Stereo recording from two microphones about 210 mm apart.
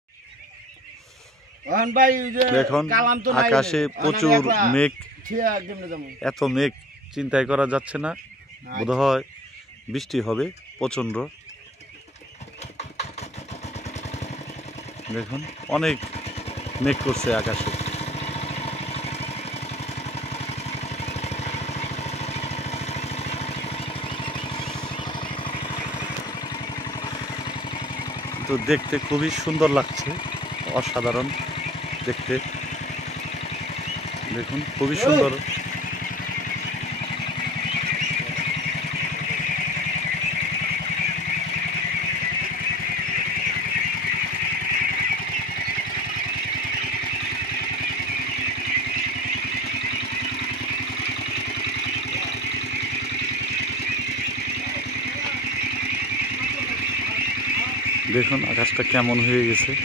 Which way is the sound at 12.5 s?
30° left (ahead or behind).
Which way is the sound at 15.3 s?
30° left (ahead or behind).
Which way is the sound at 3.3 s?
5° left (ahead or behind).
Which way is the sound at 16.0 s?
30° left (ahead or behind).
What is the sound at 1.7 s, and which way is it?
A man's voice, 40° right (ahead or behind).